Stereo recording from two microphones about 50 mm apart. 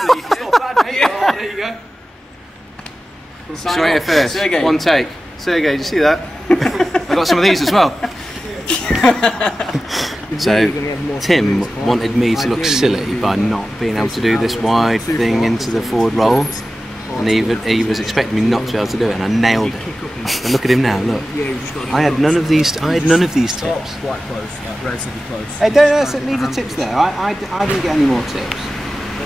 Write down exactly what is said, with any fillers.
It's not bad, mate. Yeah. Oh, there you go. Straight at first. Sergey. One take. Sergey, did you see that? I got some of these as well. So Tim wanted me to look silly by not being able to do this wide thing into the forward roll, and he, he was expecting me not to be able to do it, and I nailed it. And look at him now. Look, I had none of these. I had none of these tips. Quite close, like relatively close. Hey, don't leave the tips there. I, I, I didn't get any more tips.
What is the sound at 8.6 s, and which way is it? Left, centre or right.
Speech, centre.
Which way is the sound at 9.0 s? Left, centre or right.
Centre.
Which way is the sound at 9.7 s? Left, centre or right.
Centre.